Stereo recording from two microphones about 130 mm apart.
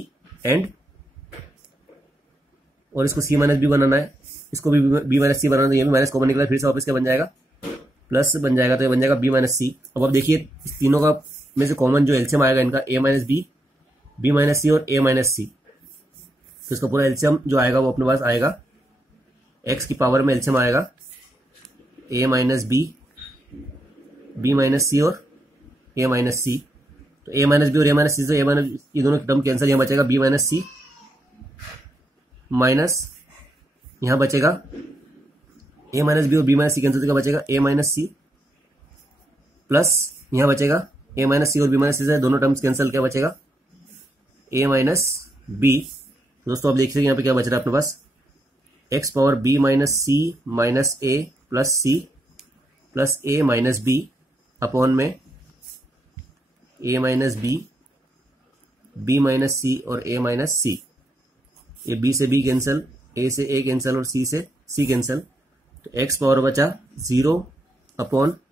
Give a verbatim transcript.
And और इसको सी minus B बनाना है, इसको भी बी माइनस सी बनाना, तो ये भी माइनस कॉमन निकला, फिर से वापस क्या बन जाएगा प्लस बन जाएगा, तो ये बन जाएगा बी माइनस सी। अब आप देखिए इस तीनों का में से कॉमन जो एलसीएम आएगा इनका ए माइनस बी, बी माइनस सी और ए माइनस सी, तो इसका पूरा एलसीएम जो आएगा वो अपने पास आएगा एक्स की पावर में एलसीएम आएगा ए माइनस बी, बी माइनस सी और ए माइनस सी। तो ए माइनस बी और ए माइनस सी, तो ए माइनस ये दोनों टर्म कैंसिल, यहाँ बचेगा बी माइनस सी माइनस यहाँ बचेगा ए माइनस बी और बी माइनस सी कैंसिल करके बचेगा ए माइनस सी प्लस यहाँ बचेगा ए माइनस सी और बी माइनस सी से दोनों टर्म्स कैंसिल, क्या बचेगा ए माइनस बी। दोस्तों आप देख रहे हैं यहाँ पे क्या बच रहा है अपने पास एक्स पावर बी माइनस सी माइनस ए प्लस सी प्लस ए माइनस बी अपॉन में ए माइनस बी, बी माइनस सी और ए माइनस सी। ये बी से बी कैंसिल, ए से ए कैंसिल और सी से सी कैंसिल, तो एक्स पावर बचा जीरो अपॉन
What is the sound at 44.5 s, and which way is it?
Speech, 20° right (ahead or behind).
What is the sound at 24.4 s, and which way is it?
Speech, 25° right (ahead or behind).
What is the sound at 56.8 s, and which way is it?
Speech, 25° right (ahead or behind).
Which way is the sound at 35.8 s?
25° right (ahead or behind).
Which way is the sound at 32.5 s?
25° right (ahead or behind).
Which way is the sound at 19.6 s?
25° right (ahead or behind).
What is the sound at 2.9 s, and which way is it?
Speech, 20° right (ahead or behind).